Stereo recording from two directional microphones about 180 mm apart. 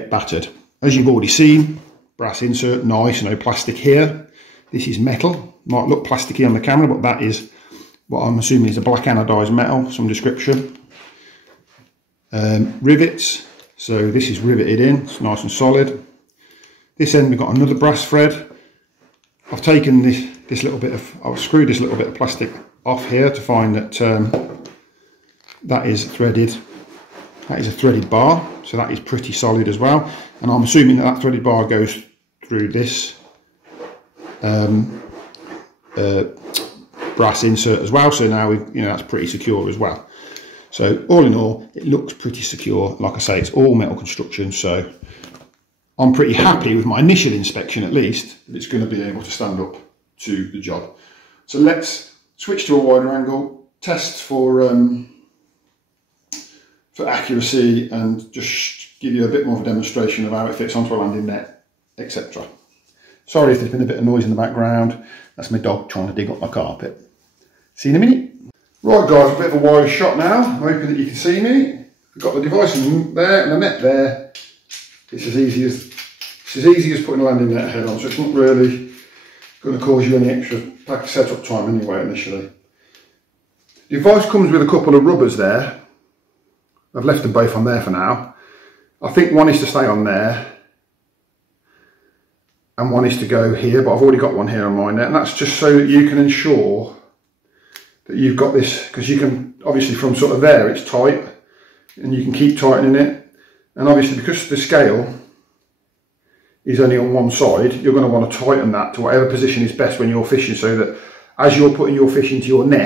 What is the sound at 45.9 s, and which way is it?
Speech, 40° left (ahead or behind).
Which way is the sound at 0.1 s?
40° left (ahead or behind).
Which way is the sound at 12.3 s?
40° left (ahead or behind).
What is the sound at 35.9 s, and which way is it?
Speech, 40° left (ahead or behind).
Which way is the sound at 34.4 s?
40° left (ahead or behind).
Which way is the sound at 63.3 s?
10° left (ahead or behind).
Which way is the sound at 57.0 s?
30° left (ahead or behind).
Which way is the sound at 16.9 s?
40° left (ahead or behind).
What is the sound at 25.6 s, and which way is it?
Speech, 40° left (ahead or behind).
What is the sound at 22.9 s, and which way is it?
Speech, 40° left (ahead or behind).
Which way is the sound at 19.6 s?
40° left (ahead or behind).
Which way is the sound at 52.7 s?
20° left (ahead or behind).